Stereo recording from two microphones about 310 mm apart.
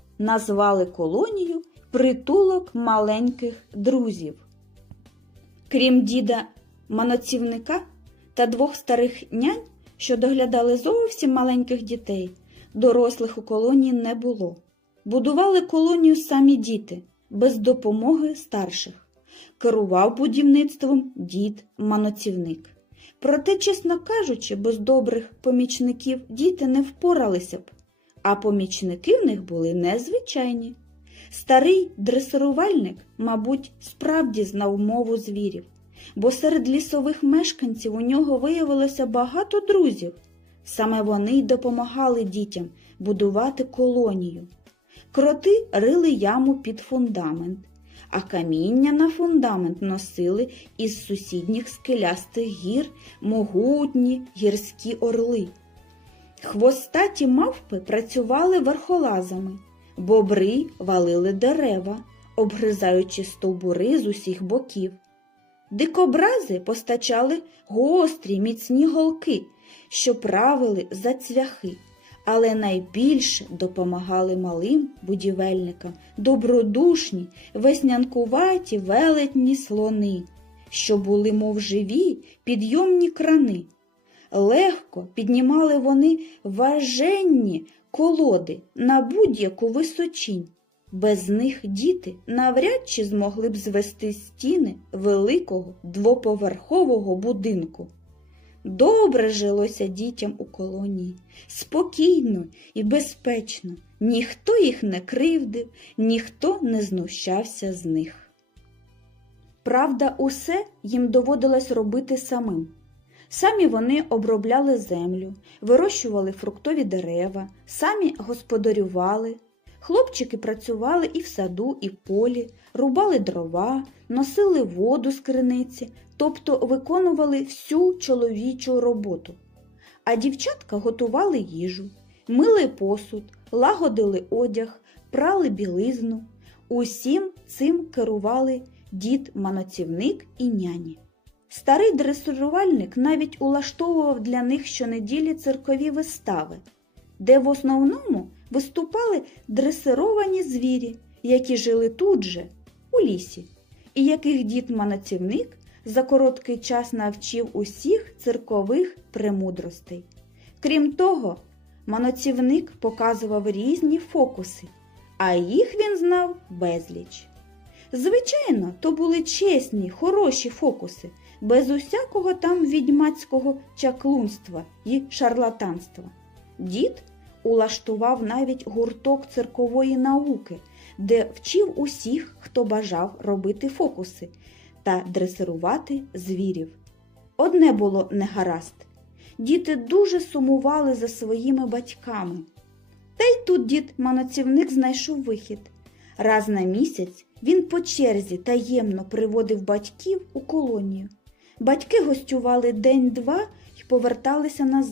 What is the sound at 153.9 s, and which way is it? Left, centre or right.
A woman's voice, left.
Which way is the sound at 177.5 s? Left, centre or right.
Left.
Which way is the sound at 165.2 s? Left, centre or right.
Left.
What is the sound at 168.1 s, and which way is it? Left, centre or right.
A woman's voice, left.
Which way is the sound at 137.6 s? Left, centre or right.
Left.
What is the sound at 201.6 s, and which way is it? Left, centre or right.
A woman's voice, left.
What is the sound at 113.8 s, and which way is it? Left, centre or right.
A woman's voice, left.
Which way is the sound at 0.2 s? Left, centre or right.
Centre.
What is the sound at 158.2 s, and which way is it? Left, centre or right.
A woman's voice, left.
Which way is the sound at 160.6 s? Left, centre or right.
Left.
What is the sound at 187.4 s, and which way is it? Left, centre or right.
A woman's voice, left.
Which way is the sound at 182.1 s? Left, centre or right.
Left.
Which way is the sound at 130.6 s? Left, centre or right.
Left.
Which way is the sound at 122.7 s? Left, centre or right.
Left.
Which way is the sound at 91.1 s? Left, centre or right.
Left.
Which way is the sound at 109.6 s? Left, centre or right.
Left.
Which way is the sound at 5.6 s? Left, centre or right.
Left.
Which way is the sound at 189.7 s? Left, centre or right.
Left.